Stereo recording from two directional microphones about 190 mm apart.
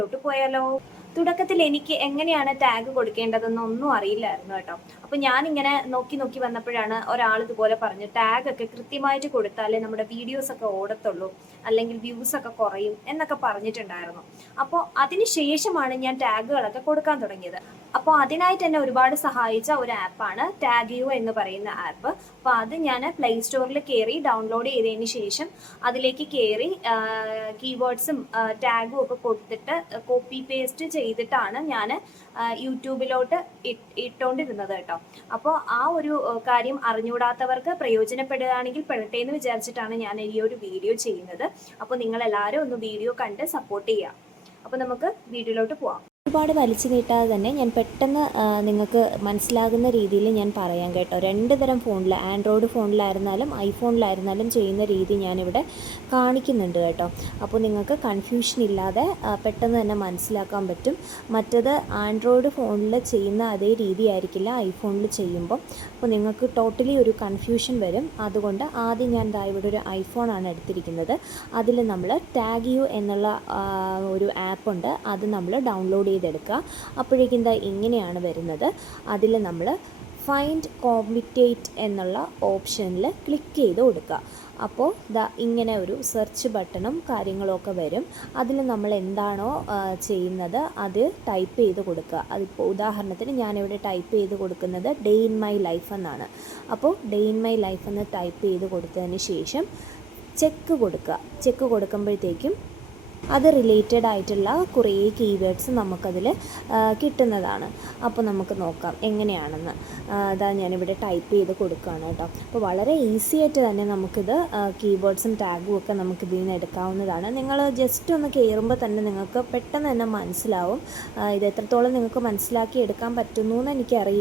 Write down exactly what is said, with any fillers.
ോട്ട് പോയാലോ. തുടക്കത്തിൽ എനിക്ക് എങ്ങനെയാണ് ടാഗ് കൊടുക്കേണ്ടതെന്നൊന്നും അറിയില്ലായിരുന്നു കേട്ടോ. അപ്പൊ ഞാനിങ്ങനെ നോക്കി നോക്കി വന്നപ്പോഴാണ് ഒരാൾ ഇതുപോലെ പറഞ്ഞു, ടാഗ് ഒക്കെ കൃത്യമായിട്ട് കൊടുത്താലേ നമ്മുടെ വീഡിയോസ് ഒക്കെ ഓടത്തുള്ളൂ, അല്ലെങ്കിൽ വ്യൂസ് ഒക്കെ കുറയും എന്നൊക്കെ പറഞ്ഞിട്ടുണ്ടായിരുന്നു. അപ്പോൾ അതിനുശേഷമാണ് ഞാൻ ടാഗുകളൊക്കെ കൊടുക്കാൻ തുടങ്ങിയത്. അപ്പോൾ അതിനായിട്ട് എന്നെ ഒരുപാട് സഹായിച്ച ഒരു ആപ്പാണ് ടാഗിയോ എന്ന് പറയുന്ന ആപ്പ്. അപ്പോൾ അത് ഞാൻ പ്ലേ സ്റ്റോറിൽ കയറി ഡൗൺലോഡ് ചെയ്തതിന് ശേഷം അതിലേക്ക് കയറി കീവേഡ്സും ടാഗും ഒക്കെ കൊടുത്തിട്ട് കോപ്പി പേസ്റ്റ് ചെയ്തിട്ടാണ് ഞാൻ യൂട്യൂബിലോട്ട് ഇട്ടുകൊണ്ടിരുന്നത് കേട്ടോ. അപ്പോൾ ആ ഒരു കാര്യം അറിഞ്ഞുകൂടാത്തവർക്ക് പ്രയോജനപ്പെടുകയാണെങ്കിൽ പെടട്ടെ എന്ന് വിചാരിച്ചിട്ടാണ് ഞാൻ ഈ ഒരു വീഡിയോ ചെയ്യുന്നത്. അപ്പോൾ നിങ്ങളെല്ലാവരും ഒന്ന് വീഡിയോ കണ്ട് സപ്പോർട്ട് ചെയ്യുക. അപ്പോൾ നമുക്ക് വീഡിയോയിലോട്ട് പോവാം. ഒരുപാട് വലിച്ചു നീട്ടാതെ തന്നെ ഞാൻ പെട്ടെന്ന് നിങ്ങൾക്ക് മനസ്സിലാകുന്ന രീതിയിൽ ഞാൻ പറയാം കേട്ടോ. രണ്ട് തരം ഫോണിൽ, ആൻഡ്രോയിഡ് ഫോണിലായിരുന്നാലും ഐഫോണിലായിരുന്നാലും ചെയ്യുന്ന രീതി ഞാനിവിടെ കാണിക്കുന്നുണ്ട് കേട്ടോ. അപ്പോൾ നിങ്ങൾക്ക് കൺഫ്യൂഷൻ ഇല്ലാതെ പെട്ടെന്ന് തന്നെ മനസ്സിലാക്കാൻ പറ്റും. മറ്റത് ആൻഡ്രോയിഡ് ഫോണിൽ ചെയ്യുന്ന അതേ രീതി ആയിരിക്കില്ല ഐഫോണിൽ ചെയ്യുമ്പോൾ. അപ്പോൾ നിങ്ങൾക്ക് ടോട്ടലി ഒരു കൺഫ്യൂഷൻ വരും. അതുകൊണ്ട് ആദ്യം ഞാൻ ദാ ഇവിടെ ഒരു ഐഫോണാണ് എടുത്തിരിക്കുന്നത്. അതിൽ നമ്മൾ ടാഗിയോ എന്നുള്ള ഒരു ആപ്പുണ്ട്, അത് നമ്മൾ ഡൗൺലോഡ് ചെയ്തെടുക്കുക. അപ്പോഴേക്കും എന്താ ഇങ്ങനെയാണ് വരുന്നത്. അതിൽ നമ്മൾ ഫൈൻഡ് കോമ്പിറ്റേറ്റ് എന്നുള്ള ഓപ്ഷനിൽ ക്ലിക്ക് ചെയ്ത് കൊടുക്കുക. അപ്പോൾ ദാ ഇങ്ങനെ ഒരു സെർച്ച് ബട്ടണും കാര്യങ്ങളൊക്കെ വരും. അതിൽ നമ്മൾ എന്താണോ ചെയ്യുന്നത് അത് ടൈപ്പ് ചെയ്ത് കൊടുക്കുക. അതിപ്പോൾ ഉദാഹരണത്തിന് ഞാനിവിടെ ടൈപ്പ് ചെയ്ത് കൊടുക്കുന്നത് ഡേ ഇൻ മൈ ലൈഫ് എന്നാണ്. അപ്പോൾ ഡേ ഇൻ മൈ ലൈഫ് എന്ന് ടൈപ്പ് ചെയ്ത് കൊടുത്തതിന് ശേഷം ചെക്ക് കൊടുക്കുക. ചെക്ക് കൊടുക്കുമ്പോഴത്തേക്കും അത് റിലേറ്റഡ് ആയിട്ടുള്ള കുറേ കീവേഡ്സ് നമുക്കതിൽ കിട്ടുന്നതാണ്. അപ്പോൾ നമുക്ക് നോക്കാം എങ്ങനെയാണെന്ന്. അതാ ഞാനിവിടെ ടൈപ്പ് ചെയ്ത് കൊടുക്കുകയാണ് കേട്ടോ. അപ്പോൾ വളരെ ഈസി ആയിട്ട് തന്നെ നമുക്കിത് കീവേഡ്സും ടാഗും ഒക്കെ നമുക്കിതിൽ നിന്ന് എടുക്കാവുന്നതാണ്. നിങ്ങൾ ജസ്റ്റ് ഒന്ന് കയറുമ്പോൾ തന്നെ നിങ്ങൾക്ക് പെട്ടെന്ന് തന്നെ മനസ്സിലാവും. ഇത് എത്രത്തോളം നിങ്ങൾക്ക് മനസ്സിലാക്കി എടുക്കാൻ പറ്റുന്നു എന്ന് എനിക്കറിയില്ല.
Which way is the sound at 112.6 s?
20° right (ahead or behind).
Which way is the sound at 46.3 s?
30° right (ahead or behind).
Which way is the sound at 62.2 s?
20° right (ahead or behind).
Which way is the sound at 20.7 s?
5° left (ahead or behind).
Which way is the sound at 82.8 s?
20° right (ahead or behind).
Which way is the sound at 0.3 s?
5° left (ahead or behind).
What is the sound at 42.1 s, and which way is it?
A woman's voice, 5° left (ahead or behind).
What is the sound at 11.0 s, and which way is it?
A woman's voice, 5° left (ahead or behind).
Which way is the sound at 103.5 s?
20° right (ahead or behind).